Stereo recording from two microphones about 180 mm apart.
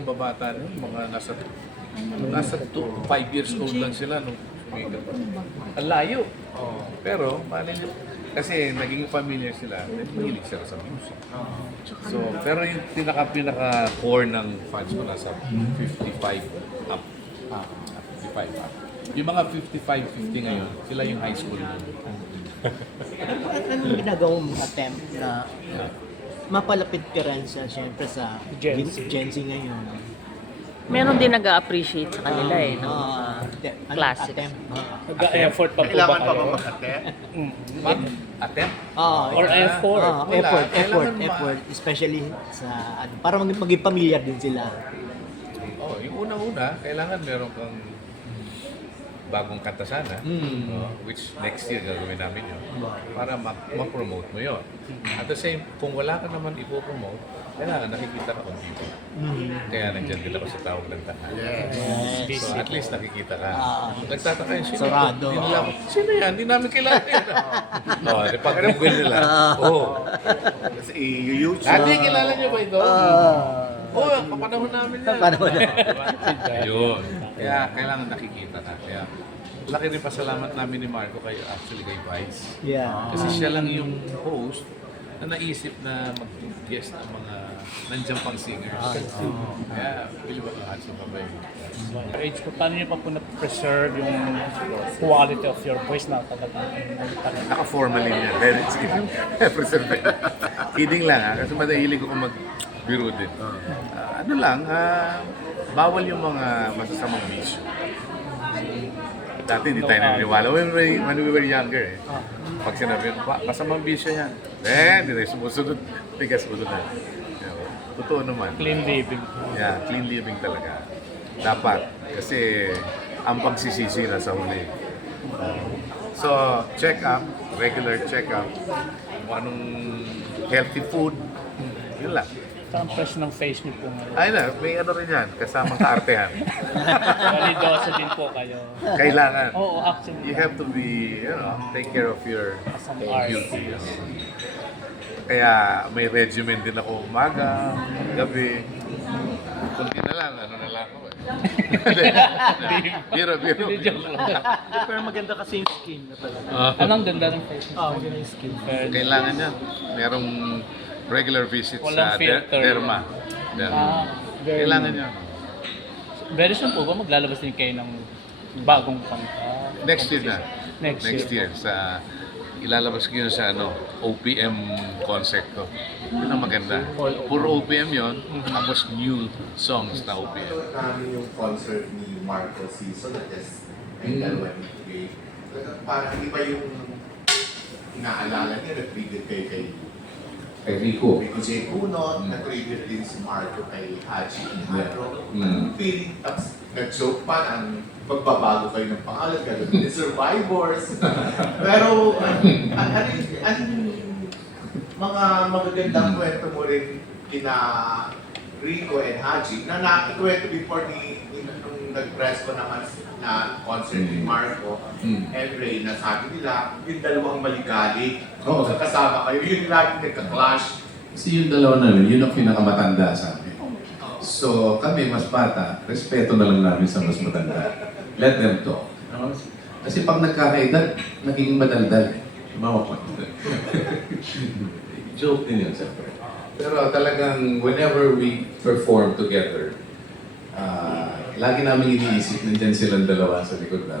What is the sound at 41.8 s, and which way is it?
Speech, 25° left (ahead or behind).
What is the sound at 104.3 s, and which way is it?
Speech, 10° right (ahead or behind).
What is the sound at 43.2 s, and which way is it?
Speech, 25° left (ahead or behind).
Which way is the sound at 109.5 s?
10° right (ahead or behind).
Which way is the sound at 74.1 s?
20° right (ahead or behind).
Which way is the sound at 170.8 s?
65° right (ahead or behind).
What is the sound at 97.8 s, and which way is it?
Speech, 15° right (ahead or behind).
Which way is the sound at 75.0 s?
20° left (ahead or behind).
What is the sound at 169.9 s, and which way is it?
Speech, 25° right (ahead or behind).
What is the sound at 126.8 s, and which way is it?
Speech, 15° right (ahead or behind).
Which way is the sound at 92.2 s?
50° right (ahead or behind).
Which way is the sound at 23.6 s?
40° left (ahead or behind).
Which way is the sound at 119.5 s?
15° right (ahead or behind).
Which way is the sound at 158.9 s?
20° right (ahead or behind).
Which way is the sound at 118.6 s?
55° right (ahead or behind).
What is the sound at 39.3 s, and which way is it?
Speech, 55° right (ahead or behind).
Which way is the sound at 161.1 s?
20° right (ahead or behind).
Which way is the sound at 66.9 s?
25° left (ahead or behind).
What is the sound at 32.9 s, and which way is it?
Speech, 30° left (ahead or behind).